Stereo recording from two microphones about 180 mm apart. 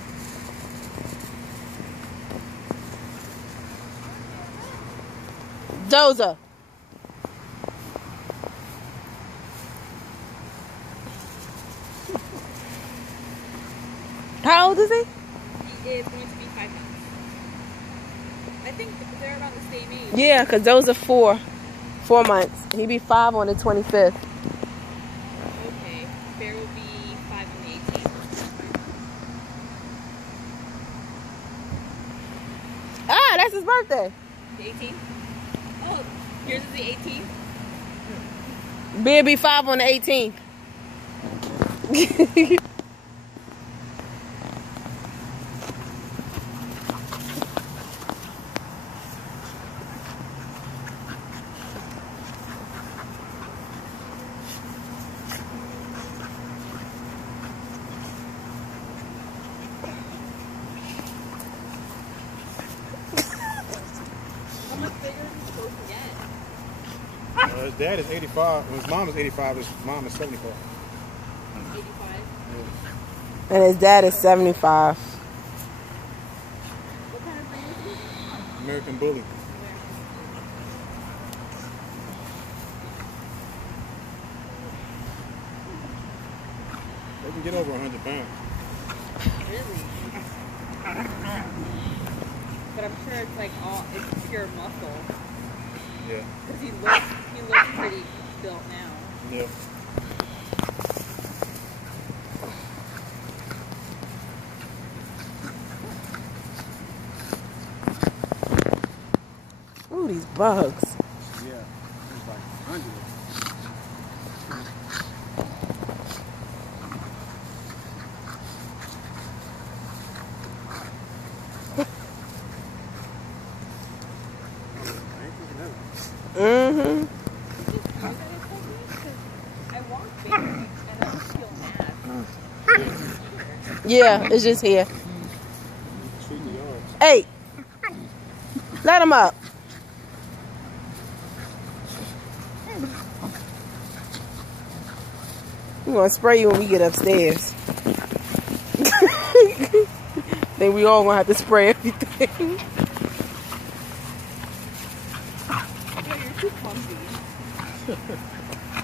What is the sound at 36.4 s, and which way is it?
Speech, 60° right (ahead or behind).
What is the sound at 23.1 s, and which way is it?
Speech, 5° right (ahead or behind).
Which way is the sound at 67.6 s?
65° right (ahead or behind).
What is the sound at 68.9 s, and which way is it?
Speech, 60° right (ahead or behind).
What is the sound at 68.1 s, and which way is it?
Vehicle, 65° right (ahead or behind).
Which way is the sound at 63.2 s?
15° right (ahead or behind).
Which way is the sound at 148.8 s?
10° right (ahead or behind).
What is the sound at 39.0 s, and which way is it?
Speech, centre (ahead or behind).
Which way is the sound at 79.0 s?
65° right (ahead or behind).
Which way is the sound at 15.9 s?
60° right (ahead or behind).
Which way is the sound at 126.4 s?
Centre (ahead or behind).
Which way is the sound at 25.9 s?
60° right (ahead or behind).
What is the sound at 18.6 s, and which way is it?
Vehicle, 60° right (ahead or behind).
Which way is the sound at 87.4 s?
60° right (ahead or behind).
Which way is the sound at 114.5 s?
Centre (ahead or behind).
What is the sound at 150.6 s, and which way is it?
Speech, 5° right (ahead or behind).